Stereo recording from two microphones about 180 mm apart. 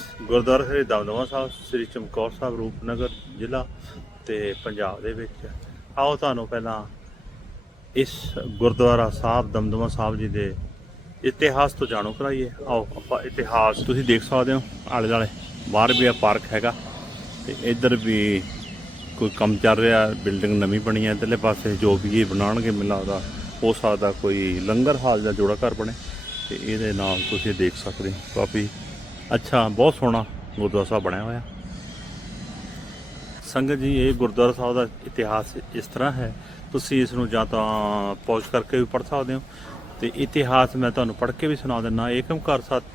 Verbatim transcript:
ਗੁਰਦੁਆਰਾ ਸ੍ਰੀ ਦਮਦਮਾ ਸਾਹਿਬ ਸ੍ਰੀ ਚਮਕੌਰ ਸਾਹਿਬ ਰੂਪਨਗਰ ਜ਼ਿਲ੍ਹਾ ਤੇ ਪੰਜਾਬ ਦੇ ਵਿੱਚ। ਆਓ ਤੁਹਾਨੂੰ ਪਹਿਲਾਂ ਇਸ ਗੁਰਦੁਆਰਾ ਸਾਹਿਬ ਦਮਦਮਾ ਸਾਹਿਬ ਜੀ ਦੇ ਇਤਿਹਾਸ ਤੋਂ ਜਾਣੂ ਕਰਾਈਏ। ਆਓ ਆਪਾਂ ਇਤਿਹਾਸ ਤੁਸੀਂ ਦੇਖ ਸਕਦੇ ਹੋ, ਆਲੇ ਦੁਆਲੇ ਬਾਹਰ ਵੀ ਆ ਪਾਰਕ ਹੈਗਾ ਤੇ ਇੱਧਰ ਵੀ ਕੋਈ ਕੰਮ ਚੱਲ ਰਿਹਾ, ਬਿਲਡਿੰਗ ਨਵੀਂ ਬਣੀ ਹੈ ਇੱਧਰਲੇ ਪਾਸੇ, ਜੋ ਵੀ ਇਹ ਬਣਾਉਣਗੇ ਮੈਨੂੰ ਲੱਗਦਾ ਹੋ ਸਕਦਾ ਕੋਈ ਲੰਗਰ ਹਾਲ ਜਾਂ ਜੋੜਾ ਘਰ ਬਣੇ। ਤੇ ਇਹਦੇ ਨਾਲ ਤੁਸੀਂ ਦੇਖ ਸਕਦੇ ਕਾਫੀ ਅੱਛਾ ਬਹੁਤ ਸੋਹਣਾ ਗੁਰਦੁਆਰਾ ਸਾਹਿਬ ਬਣਿਆ ਹੋਇਆ। ਸੰਗਤ ਜੀ, ਇਹ ਗੁਰਦੁਆਰਾ ਸਾਹਿਬ ਦਾ ਇਤਿਹਾਸ ਇਸ ਤਰ੍ਹਾਂ ਹੈ, ਤੁਸੀਂ ਇਸ ਨੂੰ ਜਾਂ ਤਾਂ ਪੌਜ਼ ਕਰਕੇ ਵੀ ਪੜ੍ਹ ਸਕਦੇ ਹੋ ਤੇ ਇਤਿਹਾਸ ਮੈਂ ਤੁਹਾਨੂੰ ਪੜ੍ਹ ਕੇ ਵੀ ਸੁਣਾ ਦਿੰਦਾ। ਏਕਮਕਾਰ ਸਤ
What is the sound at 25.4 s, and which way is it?
Speech, centre (ahead or behind).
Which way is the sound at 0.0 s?
Centre (ahead or behind).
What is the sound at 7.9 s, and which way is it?
Speech, centre (ahead or behind).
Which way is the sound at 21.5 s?
5° right (ahead or behind).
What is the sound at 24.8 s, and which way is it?
Speech, 20° right (ahead or behind).